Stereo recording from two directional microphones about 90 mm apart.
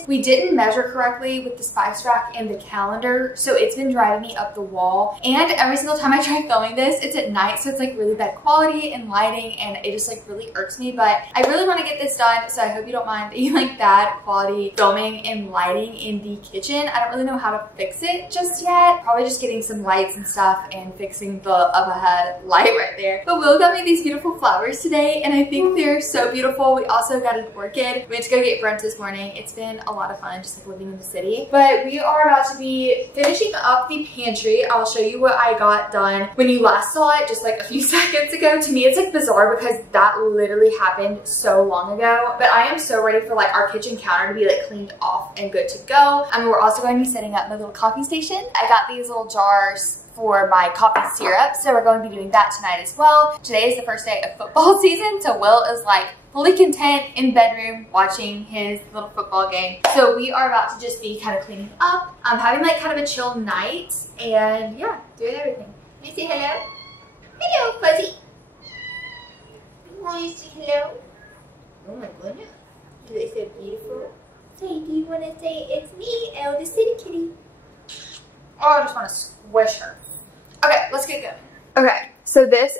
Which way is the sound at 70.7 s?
20° right (ahead or behind).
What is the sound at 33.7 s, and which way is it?
A woman's voice, 15° right (ahead or behind).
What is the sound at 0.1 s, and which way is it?
A woman's voice, 20° right (ahead or behind).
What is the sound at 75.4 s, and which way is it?
Child singing, 15° right (ahead or behind).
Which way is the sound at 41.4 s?
20° right (ahead or behind).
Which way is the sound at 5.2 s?
15° right (ahead or behind).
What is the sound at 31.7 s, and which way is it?
Speech, 15° left (ahead or behind).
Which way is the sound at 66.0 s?
20° right (ahead or behind).